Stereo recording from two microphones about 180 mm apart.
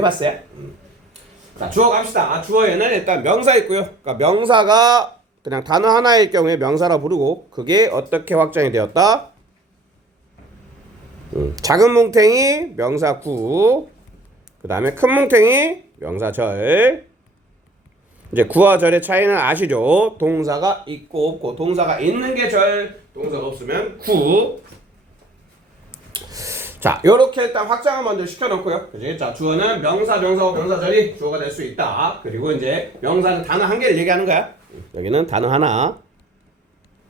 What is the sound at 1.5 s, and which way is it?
A man's voice, 50° right (ahead or behind).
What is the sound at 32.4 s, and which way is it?
Speech, 45° right (ahead or behind).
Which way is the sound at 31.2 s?
50° right (ahead or behind).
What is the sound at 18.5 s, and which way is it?
Speech, 10° right (ahead or behind).